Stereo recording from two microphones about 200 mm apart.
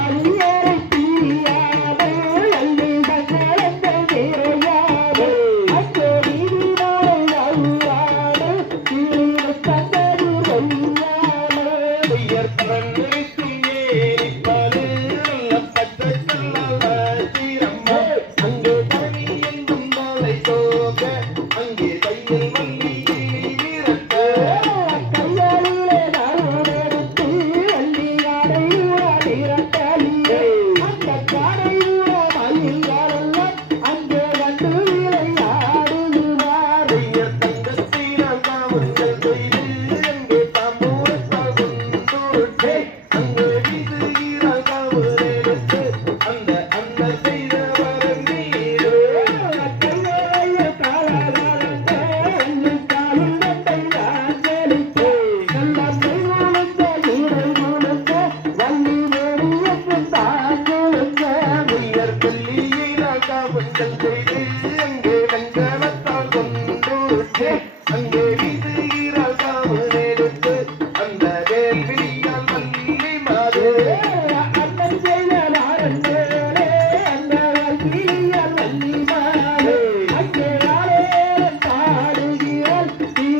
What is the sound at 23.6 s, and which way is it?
Music, 35° right (ahead or behind).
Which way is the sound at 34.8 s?
45° right (ahead or behind).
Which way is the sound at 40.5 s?
45° right (ahead or behind).